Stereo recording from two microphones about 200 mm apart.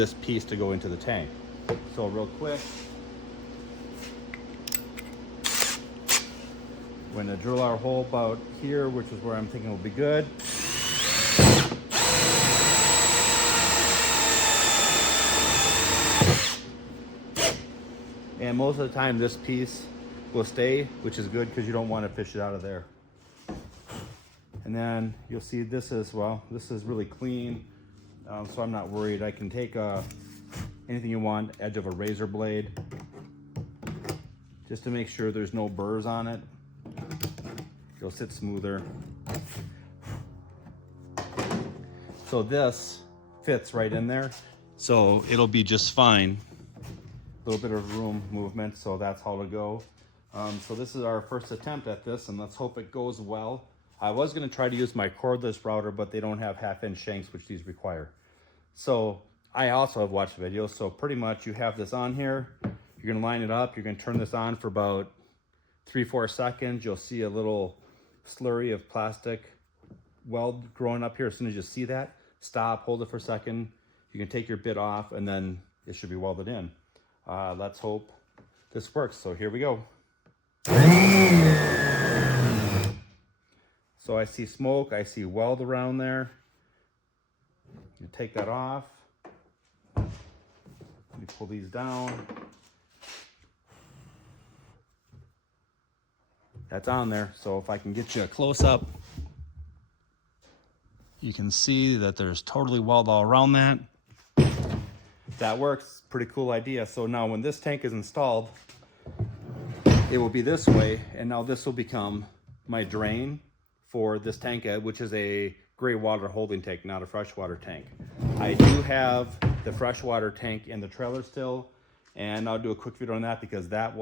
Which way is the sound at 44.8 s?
50° left (ahead or behind).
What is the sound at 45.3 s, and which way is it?
Speech, 30° left (ahead or behind).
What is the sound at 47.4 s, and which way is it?
Speech, 15° left (ahead or behind).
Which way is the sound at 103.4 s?
30° left (ahead or behind).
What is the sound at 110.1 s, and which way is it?
Speech, 20° left (ahead or behind).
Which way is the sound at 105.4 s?
10° left (ahead or behind).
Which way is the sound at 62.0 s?
15° left (ahead or behind).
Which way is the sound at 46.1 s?
50° left (ahead or behind).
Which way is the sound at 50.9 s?
15° left (ahead or behind).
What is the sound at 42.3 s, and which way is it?
Speech, 25° left (ahead or behind).